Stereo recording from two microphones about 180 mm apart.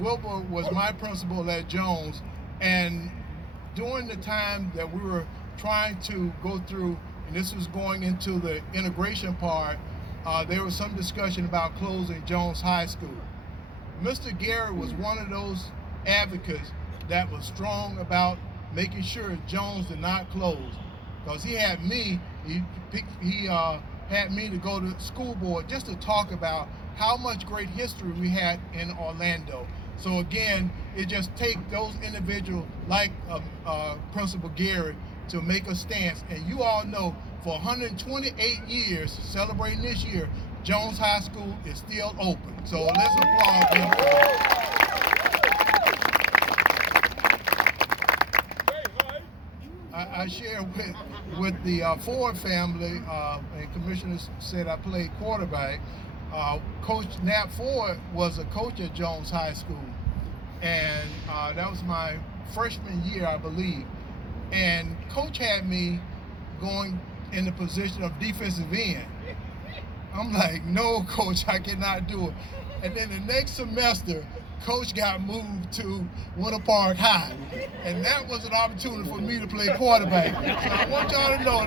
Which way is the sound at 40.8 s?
25° right (ahead or behind).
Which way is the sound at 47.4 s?
50° right (ahead or behind).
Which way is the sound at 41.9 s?
25° right (ahead or behind).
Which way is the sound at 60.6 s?
25° right (ahead or behind).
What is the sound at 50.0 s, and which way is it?
Speech, 25° right (ahead or behind).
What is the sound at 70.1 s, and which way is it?
Speech, 25° right (ahead or behind).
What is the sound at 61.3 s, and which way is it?
Speech, 25° right (ahead or behind).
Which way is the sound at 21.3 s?
25° right (ahead or behind).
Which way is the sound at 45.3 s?
55° right (ahead or behind).